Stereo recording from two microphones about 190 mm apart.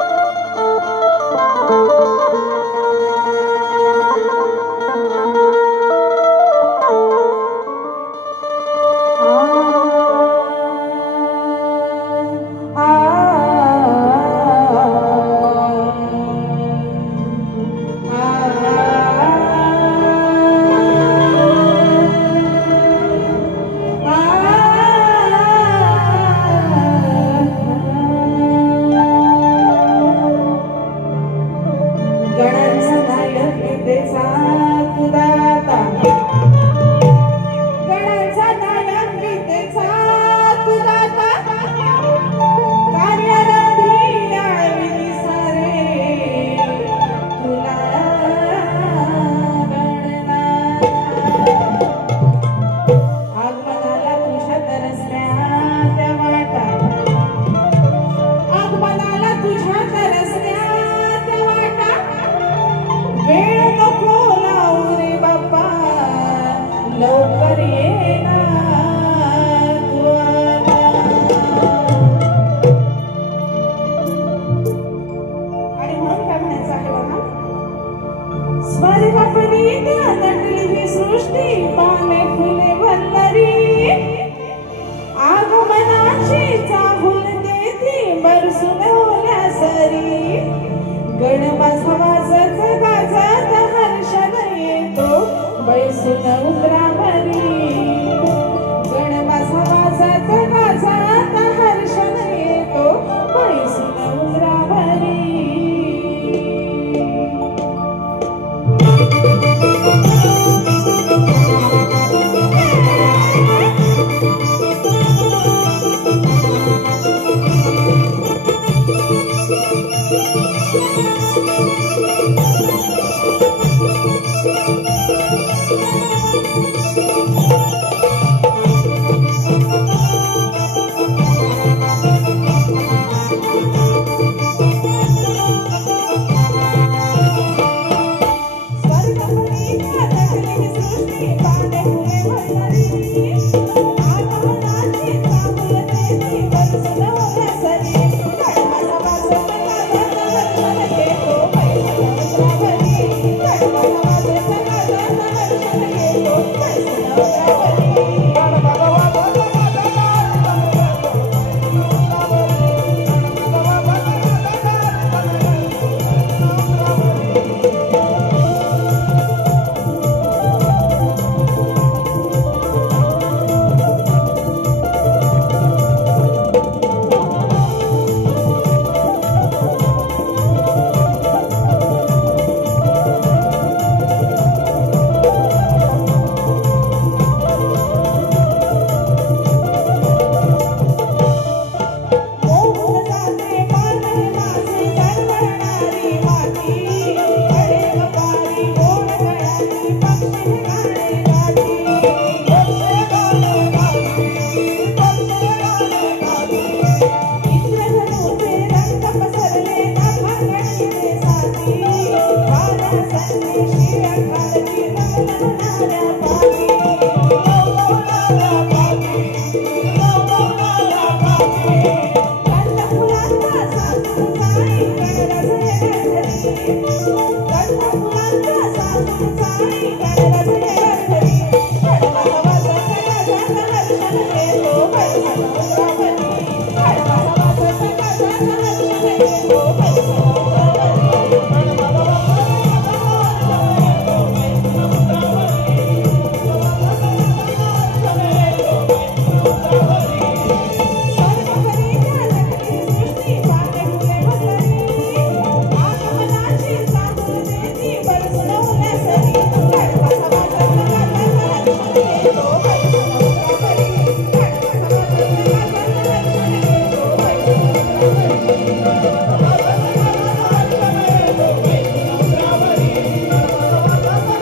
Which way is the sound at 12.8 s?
15° left (ahead or behind).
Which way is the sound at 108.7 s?
35° left (ahead or behind).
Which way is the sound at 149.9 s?
35° left (ahead or behind).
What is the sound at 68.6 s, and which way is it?
Music, 45° left (ahead or behind).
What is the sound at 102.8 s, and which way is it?
Music, 35° left (ahead or behind).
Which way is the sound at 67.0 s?
40° left (ahead or behind).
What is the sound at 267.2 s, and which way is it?
Music, 45° left (ahead or behind).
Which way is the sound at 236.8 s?
35° left (ahead or behind).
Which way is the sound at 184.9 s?
35° left (ahead or behind).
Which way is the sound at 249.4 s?
35° left (ahead or behind).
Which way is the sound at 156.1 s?
35° left (ahead or behind).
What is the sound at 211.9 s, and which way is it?
Music, 35° left (ahead or behind).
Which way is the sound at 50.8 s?
45° left (ahead or behind).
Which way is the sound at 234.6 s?
35° left (ahead or behind).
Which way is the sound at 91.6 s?
35° left (ahead or behind).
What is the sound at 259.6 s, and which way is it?
Music, 35° left (ahead or behind).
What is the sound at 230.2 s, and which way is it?
Music, 35° left (ahead or behind).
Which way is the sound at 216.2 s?
35° left (ahead or behind).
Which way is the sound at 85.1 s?
35° left (ahead or behind).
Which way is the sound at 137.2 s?
35° left (ahead or behind).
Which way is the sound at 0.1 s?
20° left (ahead or behind).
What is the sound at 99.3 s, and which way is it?
Music, 35° left (ahead or behind).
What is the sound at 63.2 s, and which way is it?
Music, 40° left (ahead or behind).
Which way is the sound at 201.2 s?
35° left (ahead or behind).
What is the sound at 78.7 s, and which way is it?
Music, 35° left (ahead or behind).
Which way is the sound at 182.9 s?
35° left (ahead or behind).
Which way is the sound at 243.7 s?
35° left (ahead or behind).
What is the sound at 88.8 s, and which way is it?
Music, 35° left (ahead or behind).